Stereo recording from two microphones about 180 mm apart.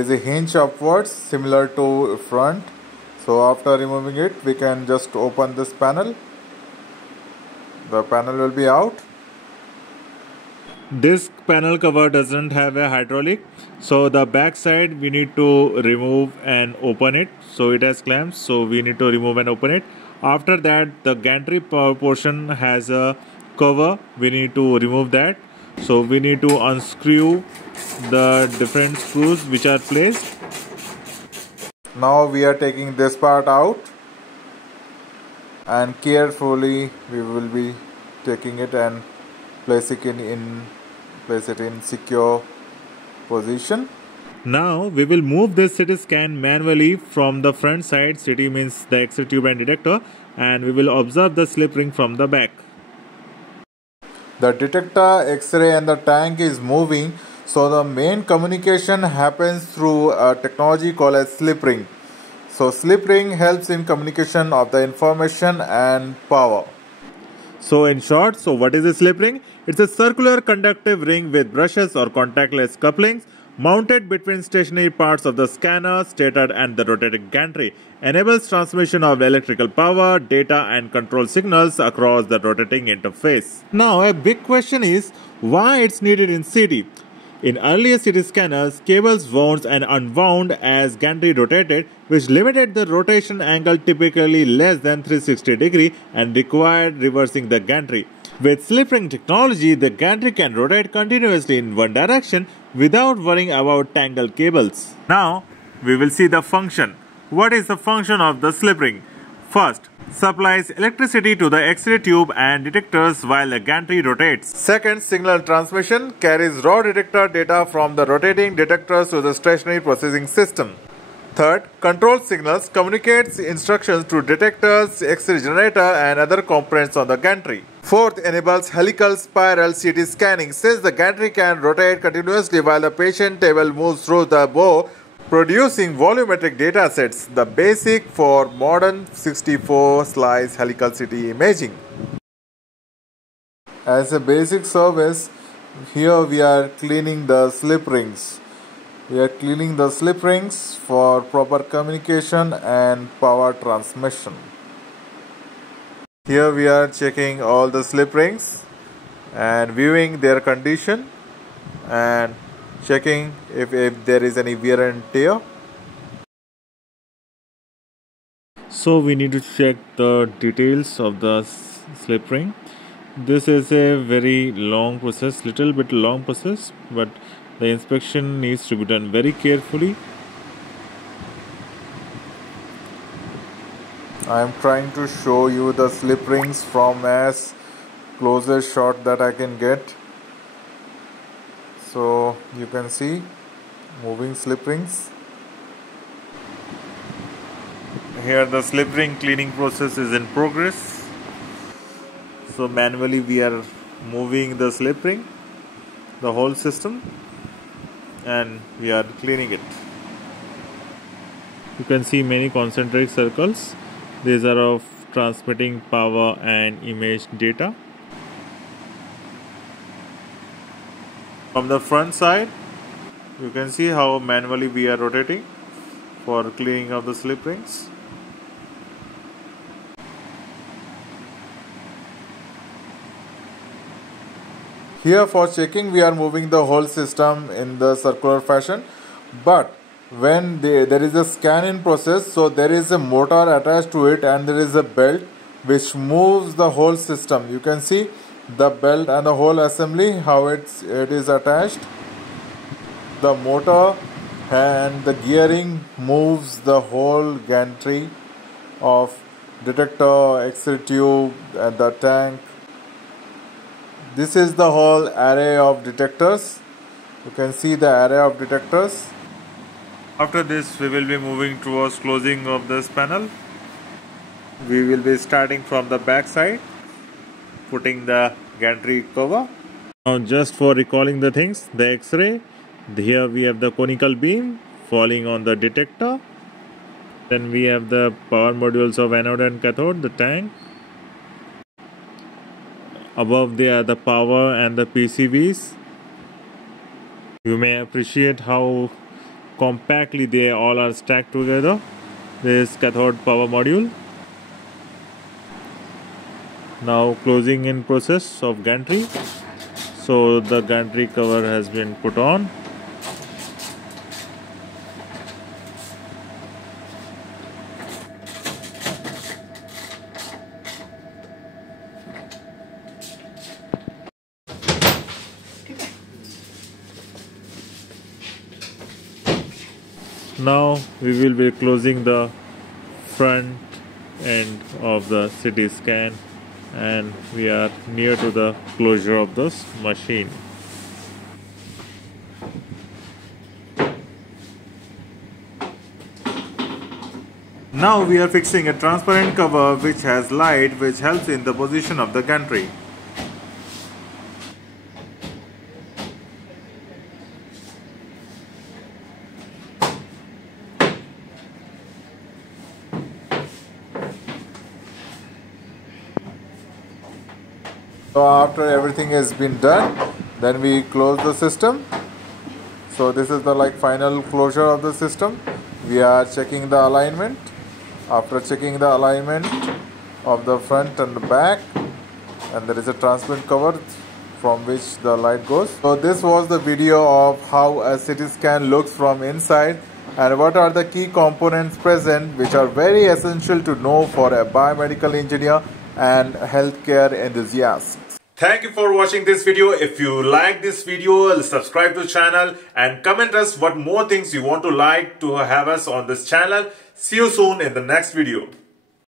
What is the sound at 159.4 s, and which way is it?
Speech, 5° right (ahead or behind).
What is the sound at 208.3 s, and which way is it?
Speech, 15° left (ahead or behind).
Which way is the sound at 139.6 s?
15° left (ahead or behind).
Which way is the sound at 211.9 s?
30° left (ahead or behind).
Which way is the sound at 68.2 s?
20° left (ahead or behind).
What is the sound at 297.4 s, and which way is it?
Speech, 25° left (ahead or behind).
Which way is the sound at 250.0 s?
30° left (ahead or behind).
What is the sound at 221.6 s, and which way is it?
Speech, 10° left (ahead or behind).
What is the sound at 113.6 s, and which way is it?
A man's voice, 10° left (ahead or behind).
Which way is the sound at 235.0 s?
25° left (ahead or behind).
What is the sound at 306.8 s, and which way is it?
Speech, 25° left (ahead or behind).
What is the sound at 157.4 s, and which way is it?
Speech, 15° left (ahead or behind).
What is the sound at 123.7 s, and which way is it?
A man's voice, 10° left (ahead or behind).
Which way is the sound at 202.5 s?
10° left (ahead or behind).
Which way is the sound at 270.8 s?
10° right (ahead or behind).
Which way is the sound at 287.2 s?
30° left (ahead or behind).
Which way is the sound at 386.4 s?
20° left (ahead or behind).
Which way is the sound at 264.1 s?
25° left (ahead or behind).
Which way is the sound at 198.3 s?
5° left (ahead or behind).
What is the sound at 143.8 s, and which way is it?
Speech, 20° left (ahead or behind).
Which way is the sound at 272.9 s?
15° left (ahead or behind).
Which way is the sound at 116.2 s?
15° left (ahead or behind).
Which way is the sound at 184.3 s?
20° left (ahead or behind).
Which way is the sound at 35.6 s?
20° left (ahead or behind).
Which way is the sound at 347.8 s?
15° left (ahead or behind).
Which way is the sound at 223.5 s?
10° left (ahead or behind).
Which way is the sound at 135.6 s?
Centre (ahead or behind).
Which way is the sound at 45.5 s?
30° left (ahead or behind).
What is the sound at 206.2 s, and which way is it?
Speech, 20° left (ahead or behind).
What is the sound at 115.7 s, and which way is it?
Speech, 10° right (ahead or behind).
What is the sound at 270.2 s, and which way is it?
Speech, 10° left (ahead or behind).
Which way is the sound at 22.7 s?
30° left (ahead or behind).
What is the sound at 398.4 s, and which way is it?
A man's voice, 5° right (ahead or behind).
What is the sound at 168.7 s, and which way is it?
Speech, 30° left (ahead or behind).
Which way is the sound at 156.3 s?
Centre (ahead or behind).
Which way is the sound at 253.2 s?
30° left (ahead or behind).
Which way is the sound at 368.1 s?
25° left (ahead or behind).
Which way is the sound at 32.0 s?
20° left (ahead or behind).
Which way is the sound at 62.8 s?
20° left (ahead or behind).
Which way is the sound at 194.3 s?
20° left (ahead or behind).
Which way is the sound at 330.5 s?
30° left (ahead or behind).